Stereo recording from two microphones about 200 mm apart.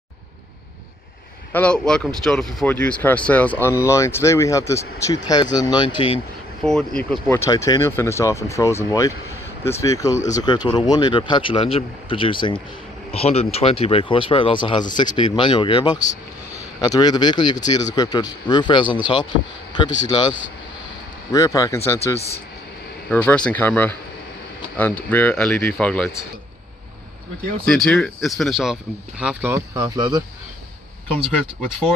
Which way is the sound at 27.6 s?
5° left (ahead or behind).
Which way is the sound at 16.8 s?
20° left (ahead or behind).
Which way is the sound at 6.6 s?
5° left (ahead or behind).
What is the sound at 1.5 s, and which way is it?
Speech, 5° left (ahead or behind).